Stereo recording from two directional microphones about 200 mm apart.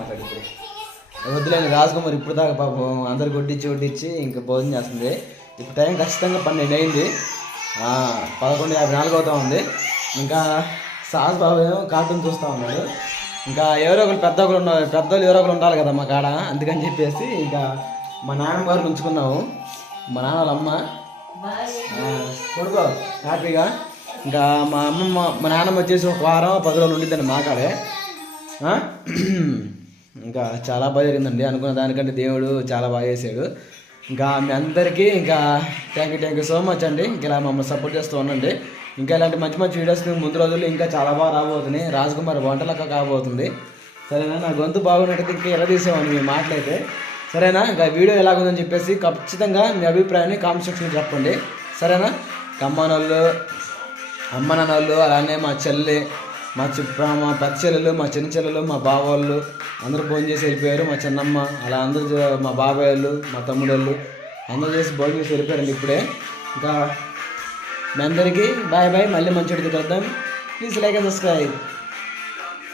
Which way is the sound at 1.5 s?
10° left (ahead or behind).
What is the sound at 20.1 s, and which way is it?
Speech, 20° left (ahead or behind).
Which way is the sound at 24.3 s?
10° left (ahead or behind).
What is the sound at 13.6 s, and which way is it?
A man's voice, 5° left (ahead or behind).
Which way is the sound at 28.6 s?
Centre (ahead or behind).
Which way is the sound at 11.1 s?
15° left (ahead or behind).